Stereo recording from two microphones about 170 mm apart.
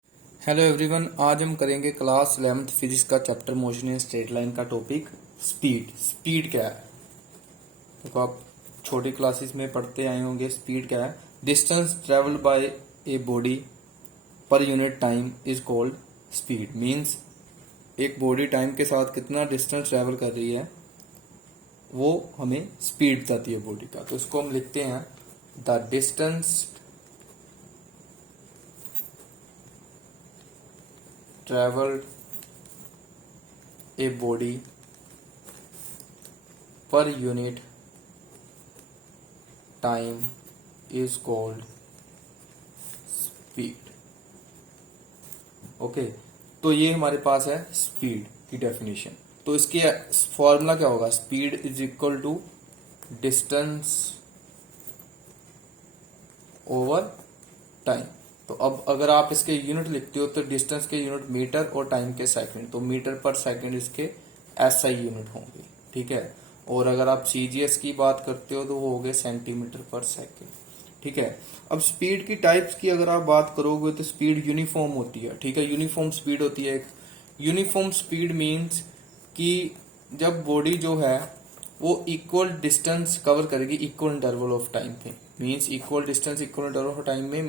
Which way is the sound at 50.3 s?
30° right (ahead or behind).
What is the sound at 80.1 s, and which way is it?
Speech, 25° right (ahead or behind).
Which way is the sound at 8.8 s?
30° right (ahead or behind).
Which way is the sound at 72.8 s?
35° right (ahead or behind).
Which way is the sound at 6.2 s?
30° right (ahead or behind).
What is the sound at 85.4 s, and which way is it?
Speech, 30° right (ahead or behind).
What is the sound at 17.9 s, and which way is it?
Speech, 45° right (ahead or behind).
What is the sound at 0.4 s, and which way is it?
Speech, 40° right (ahead or behind).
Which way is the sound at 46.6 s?
25° right (ahead or behind).